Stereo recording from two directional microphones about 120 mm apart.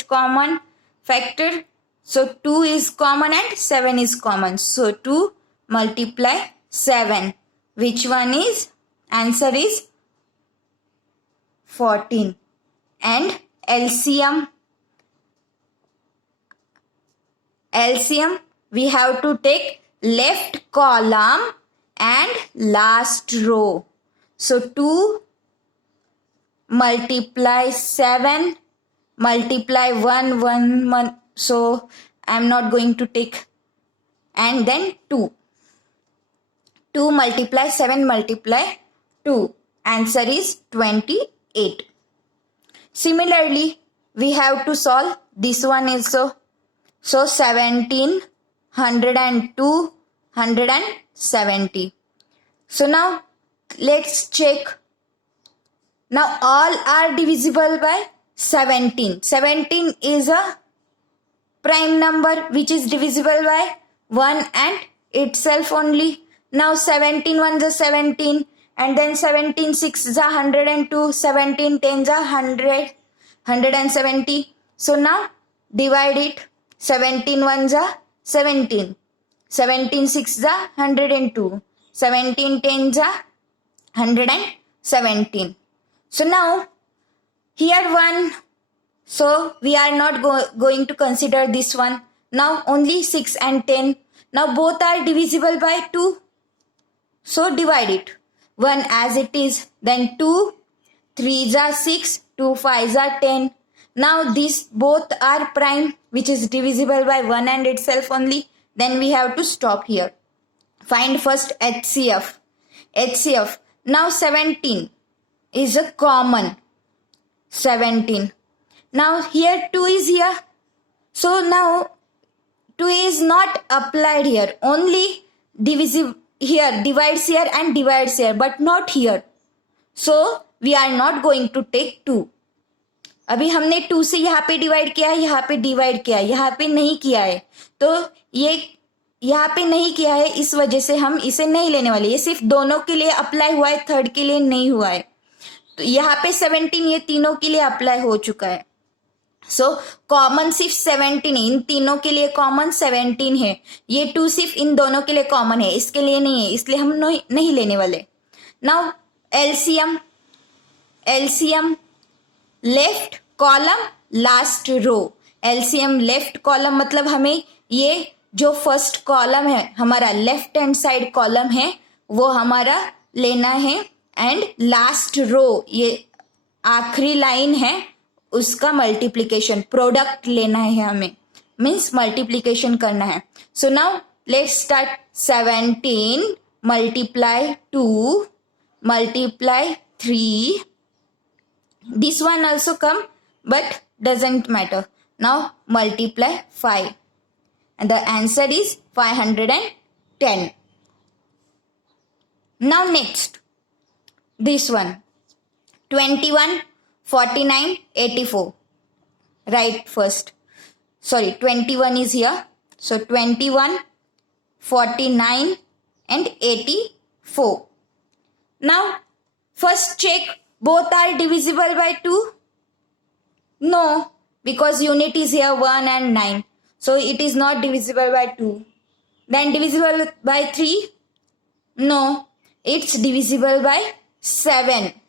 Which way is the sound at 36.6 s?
40° left (ahead or behind).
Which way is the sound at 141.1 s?
45° left (ahead or behind).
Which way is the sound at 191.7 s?
40° left (ahead or behind).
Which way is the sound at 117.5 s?
40° left (ahead or behind).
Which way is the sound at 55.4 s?
30° left (ahead or behind).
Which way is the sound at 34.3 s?
40° left (ahead or behind).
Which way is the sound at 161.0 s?
45° left (ahead or behind).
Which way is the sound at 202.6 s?
45° left (ahead or behind).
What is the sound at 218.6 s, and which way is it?
A woman's voice, 50° left (ahead or behind).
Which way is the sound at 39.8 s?
30° left (ahead or behind).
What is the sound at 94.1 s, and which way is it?
A woman's voice, 40° left (ahead or behind).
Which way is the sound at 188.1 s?
40° left (ahead or behind).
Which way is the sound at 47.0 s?
35° left (ahead or behind).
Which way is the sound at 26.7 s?
40° left (ahead or behind).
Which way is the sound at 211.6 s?
40° left (ahead or behind).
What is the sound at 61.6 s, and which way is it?
A woman's voice, 40° left (ahead or behind).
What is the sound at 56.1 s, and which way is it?
A woman's voice, 35° left (ahead or behind).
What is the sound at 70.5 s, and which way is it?
A woman's voice, 35° left (ahead or behind).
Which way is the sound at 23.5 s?
35° left (ahead or behind).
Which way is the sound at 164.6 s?
45° left (ahead or behind).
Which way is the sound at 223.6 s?
40° left (ahead or behind).